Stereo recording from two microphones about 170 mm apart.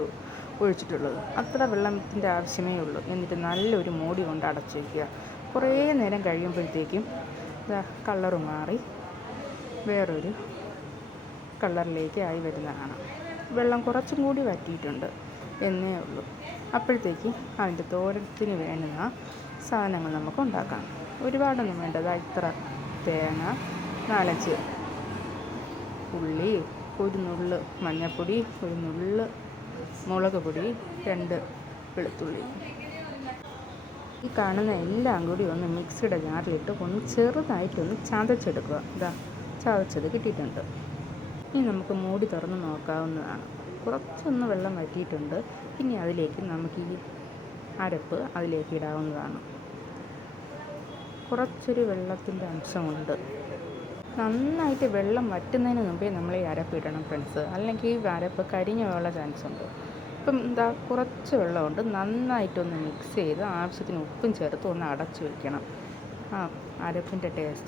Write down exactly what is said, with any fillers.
ഒഴിച്ചിട്ടുള്ളത്. അത്ര വെള്ളത്തിൻ്റെ ആവശ്യമേ ഉള്ളൂ. എന്നിട്ട് നല്ലൊരു മൂടി കൊണ്ട് അടച്ചു വയ്ക്കുക. കുറേ നേരം കഴിയുമ്പോഴത്തേക്കും കളറ് മാറി വേറൊരു കളറിലേക്ക് ആയി വരുന്നതാണ്. വെള്ളം കുറച്ചും കൂടി വറ്റിയിട്ടുണ്ട് എന്നേ ഉള്ളൂ. അപ്പോഴത്തേക്ക് അതിൻ്റെ തോരത്തിന് വേണ്ടുന്ന സാധനങ്ങൾ നമുക്ക് ഉണ്ടാക്കാം. ഒരുപാടൊന്നും വേണ്ടത്. ഇത്ര തേങ്ങ, നാലഞ്ച് ഉള്ളി, ഒരു നുള്ള് മഞ്ഞൾപ്പൊടി, ഒരു നുള്ള് മുളക് പൊടി, രണ്ട് വെളുത്തുള്ളി. ഈ കാണുന്ന എല്ലാം കൂടി ഒന്ന് മിക്സിയുടെ ജാറിലിട്ട് ഒന്ന് ചെറുതായിട്ടൊന്ന് ചതച്ചെടുക്കുക. ഇതാ ചതച്ചത് കിട്ടിയിട്ടുണ്ട്. ഇനി നമുക്ക് മൂടി തുറന്ന് നോക്കാവുന്നതാണ്. കുറച്ചൊന്ന് വെള്ളം വറ്റിയിട്ടുണ്ട്. ഇനി അതിലേക്ക് നമുക്ക് ഈ അരപ്പ് അതിലേക്ക് ഇടാവുന്നതാണ്. കുറച്ചൊരു വെള്ളത്തിൻ്റെ അംശമുണ്ട്. നന്നായിട്ട് വെള്ളം വറ്റുന്നതിന് മുമ്പേ നമ്മൾ ഈ അരപ്പ് ഇടണം ഫ്രണ്ട്സ്, അല്ലെങ്കിൽ ഈ അരപ്പ് കരിഞ്ഞു പോകാനുള്ള ചാൻസ് ഉണ്ട്. ഇപ്പം എന്താ കുറച്ച് വെള്ളമുണ്ട്. നന്നായിട്ടൊന്ന് മിക്സ് ചെയ്ത് ആവശ്യത്തിന് ഉപ്പും ചേർത്ത് ഒന്ന് അടച്ചു വയ്ക്കണം. ആ അരപ്പിൻ്റെ ടേസ്റ്റ്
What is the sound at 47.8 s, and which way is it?
Speech, 15° left (ahead or behind).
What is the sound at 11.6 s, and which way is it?
A woman's voice, 15° left (ahead or behind).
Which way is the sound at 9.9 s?
15° left (ahead or behind).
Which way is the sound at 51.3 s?
10° left (ahead or behind).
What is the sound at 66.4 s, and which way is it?
Speech, 10° left (ahead or behind).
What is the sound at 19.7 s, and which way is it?
A woman's voice, 15° left (ahead or behind).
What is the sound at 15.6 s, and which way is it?
A woman's voice, 20° left (ahead or behind).